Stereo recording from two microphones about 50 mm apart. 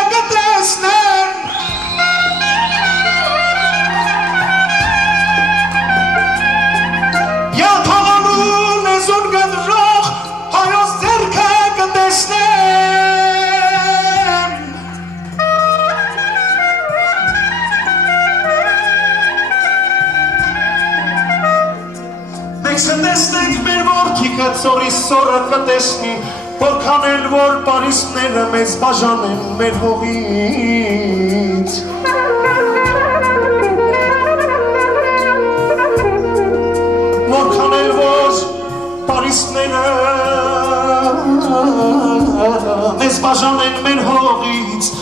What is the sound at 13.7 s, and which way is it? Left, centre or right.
Music, left.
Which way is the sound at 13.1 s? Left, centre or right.
Left.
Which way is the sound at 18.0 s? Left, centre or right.
Left.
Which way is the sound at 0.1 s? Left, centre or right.
Centre.